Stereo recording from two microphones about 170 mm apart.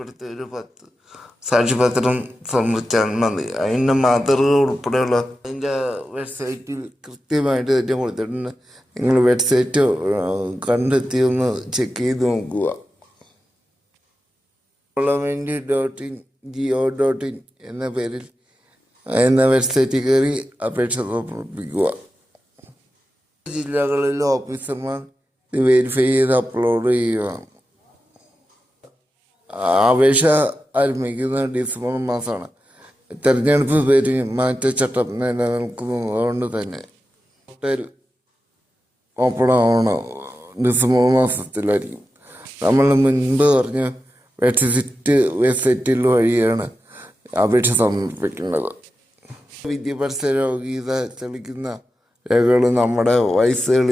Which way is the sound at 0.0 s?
Centre (ahead or behind).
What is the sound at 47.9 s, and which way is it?
Speech, 20° right (ahead or behind).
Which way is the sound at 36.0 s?
15° right (ahead or behind).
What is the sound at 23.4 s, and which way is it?
Speech, 5° right (ahead or behind).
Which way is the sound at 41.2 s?
10° right (ahead or behind).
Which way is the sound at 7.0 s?
Centre (ahead or behind).